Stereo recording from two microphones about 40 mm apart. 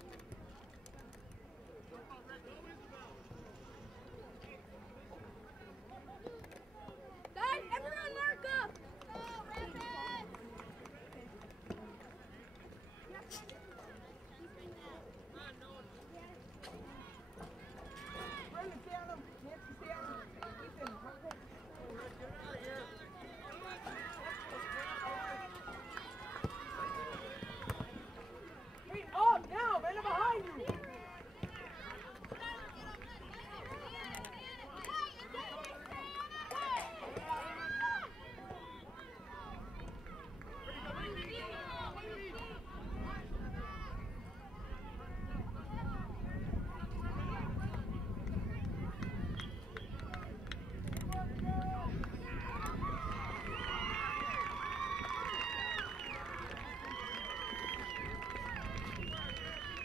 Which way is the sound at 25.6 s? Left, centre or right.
Left.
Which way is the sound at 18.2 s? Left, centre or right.
Left.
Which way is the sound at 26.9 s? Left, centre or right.
Left.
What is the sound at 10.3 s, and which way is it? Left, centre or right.
Run, centre.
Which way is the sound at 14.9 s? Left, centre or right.
Centre.